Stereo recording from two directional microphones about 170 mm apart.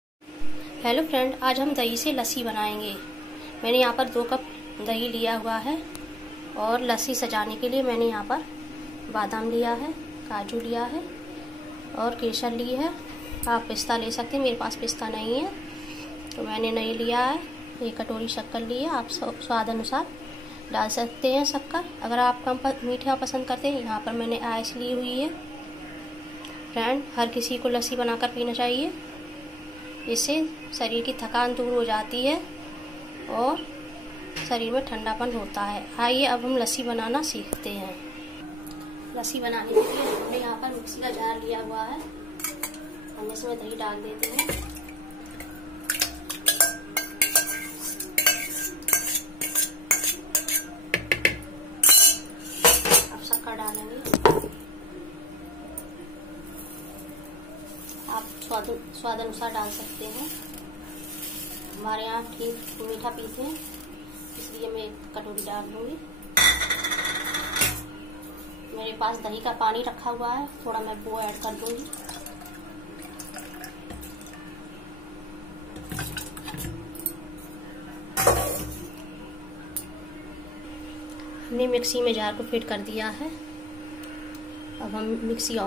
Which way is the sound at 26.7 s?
Centre (ahead or behind).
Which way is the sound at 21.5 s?
Centre (ahead or behind).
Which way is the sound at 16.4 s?
Centre (ahead or behind).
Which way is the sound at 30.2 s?
Centre (ahead or behind).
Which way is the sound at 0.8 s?
5° left (ahead or behind).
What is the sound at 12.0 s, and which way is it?
A woman's voice, centre (ahead or behind).